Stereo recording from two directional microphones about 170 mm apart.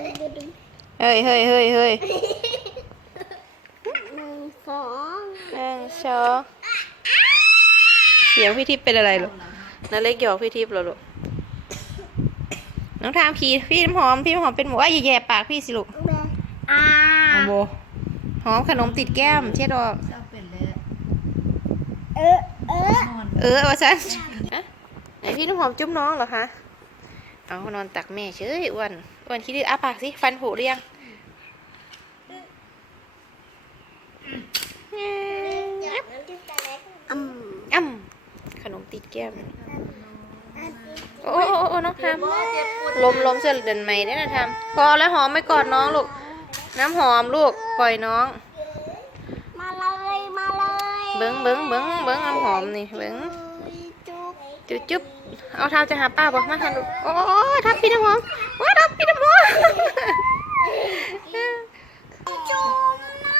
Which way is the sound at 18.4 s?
15° right (ahead or behind).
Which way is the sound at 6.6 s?
60° left (ahead or behind).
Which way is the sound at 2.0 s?
65° left (ahead or behind).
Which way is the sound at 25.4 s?
20° left (ahead or behind).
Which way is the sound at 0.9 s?
15° right (ahead or behind).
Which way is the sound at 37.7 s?
5° left (ahead or behind).